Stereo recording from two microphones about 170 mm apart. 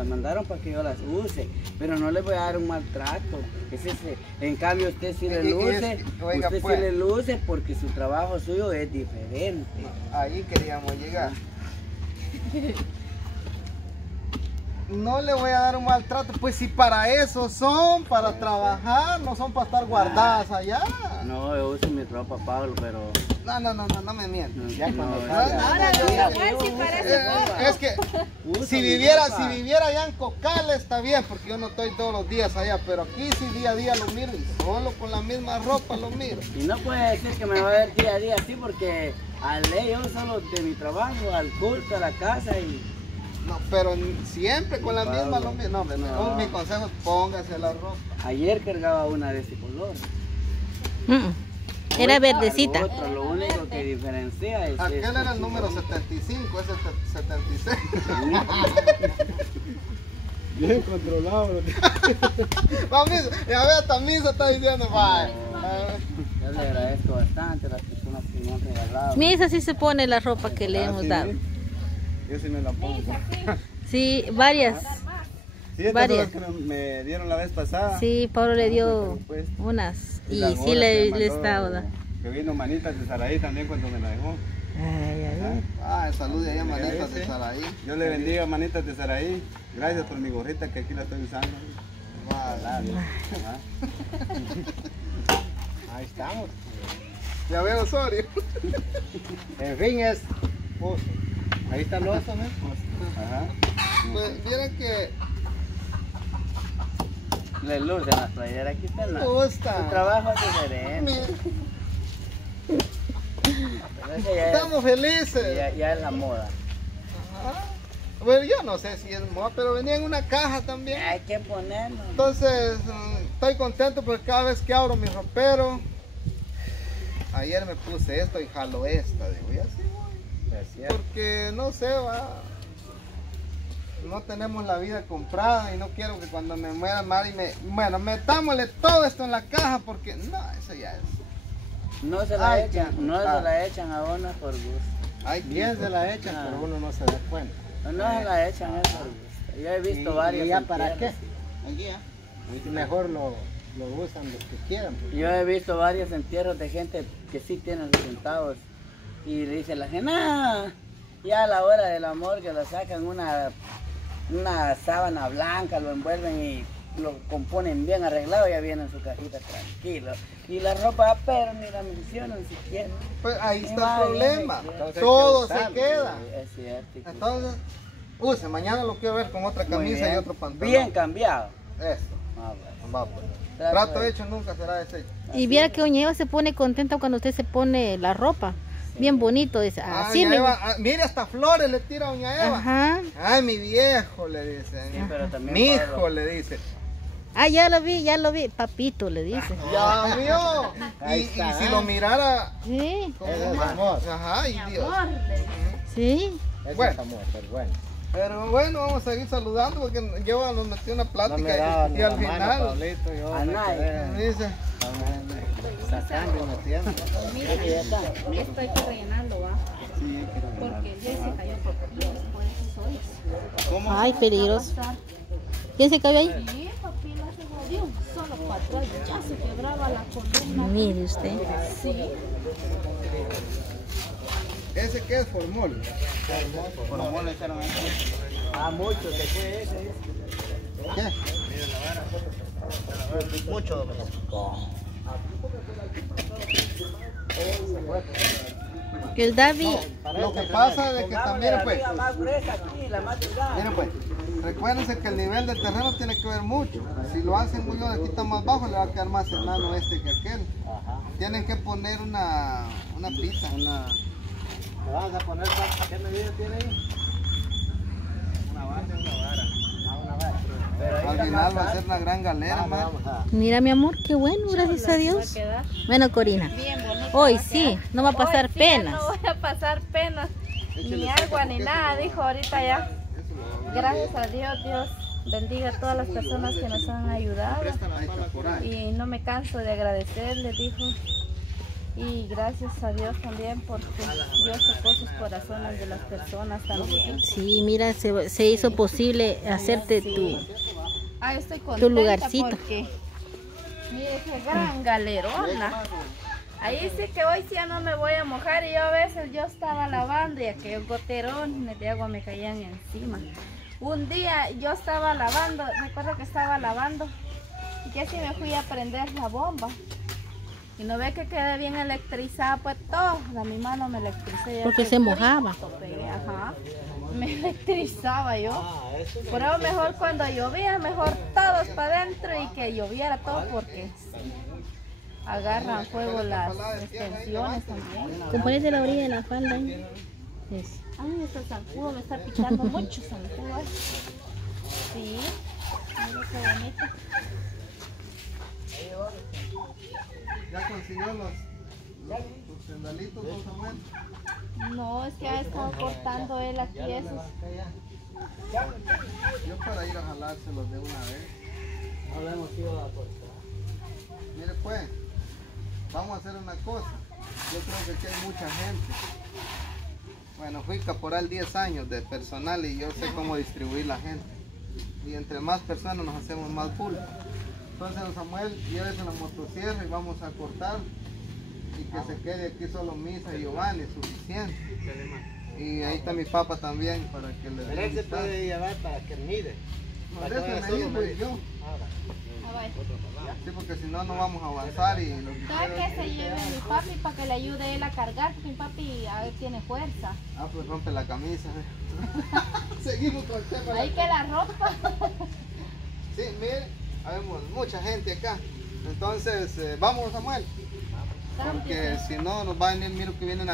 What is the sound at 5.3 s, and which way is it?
Speech, 15° left (ahead or behind).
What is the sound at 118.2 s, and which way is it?
Speech, 5° left (ahead or behind).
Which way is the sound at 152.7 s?
15° right (ahead or behind).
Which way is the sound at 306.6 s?
10° right (ahead or behind).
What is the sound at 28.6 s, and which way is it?
Speech, 5° right (ahead or behind).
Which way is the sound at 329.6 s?
15° right (ahead or behind).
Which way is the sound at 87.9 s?
15° right (ahead or behind).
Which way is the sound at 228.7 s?
30° right (ahead or behind).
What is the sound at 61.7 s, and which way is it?
Speech, centre (ahead or behind).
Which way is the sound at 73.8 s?
5° left (ahead or behind).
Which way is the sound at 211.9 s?
15° left (ahead or behind).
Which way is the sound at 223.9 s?
20° right (ahead or behind).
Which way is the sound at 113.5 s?
20° right (ahead or behind).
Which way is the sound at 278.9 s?
5° right (ahead or behind).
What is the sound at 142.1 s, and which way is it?
Speech, centre (ahead or behind).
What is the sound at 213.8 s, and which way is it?
Speech, 5° right (ahead or behind).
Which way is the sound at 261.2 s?
20° left (ahead or behind).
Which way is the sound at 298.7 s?
10° right (ahead or behind).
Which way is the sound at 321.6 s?
15° right (ahead or behind).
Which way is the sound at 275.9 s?
15° left (ahead or behind).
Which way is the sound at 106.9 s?
20° right (ahead or behind).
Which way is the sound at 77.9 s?
5° left (ahead or behind).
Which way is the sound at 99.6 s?
10° right (ahead or behind).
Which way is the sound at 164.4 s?
15° left (ahead or behind).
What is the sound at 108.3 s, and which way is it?
Speech, 5° left (ahead or behind).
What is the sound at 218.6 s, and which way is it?
Speech, 75° right (ahead or behind).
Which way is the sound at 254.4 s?
15° left (ahead or behind).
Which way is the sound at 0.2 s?
Centre (ahead or behind).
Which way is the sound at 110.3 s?
35° left (ahead or behind).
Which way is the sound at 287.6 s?
65° left (ahead or behind).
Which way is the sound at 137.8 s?
10° left (ahead or behind).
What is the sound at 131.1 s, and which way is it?
Speech, 10° left (ahead or behind).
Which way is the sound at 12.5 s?
60° left (ahead or behind).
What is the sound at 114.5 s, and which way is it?
Speech, 10° left (ahead or behind).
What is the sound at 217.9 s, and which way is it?
Speech, 35° left (ahead or behind).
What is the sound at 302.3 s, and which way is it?
Speech, 5° right (ahead or behind).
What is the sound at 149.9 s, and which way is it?
Speech, 15° right (ahead or behind).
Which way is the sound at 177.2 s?
10° left (ahead or behind).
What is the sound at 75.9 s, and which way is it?
Speech, 5° left (ahead or behind).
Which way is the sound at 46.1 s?
Centre (ahead or behind).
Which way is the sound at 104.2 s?
25° left (ahead or behind).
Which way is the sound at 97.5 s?
10° left (ahead or behind).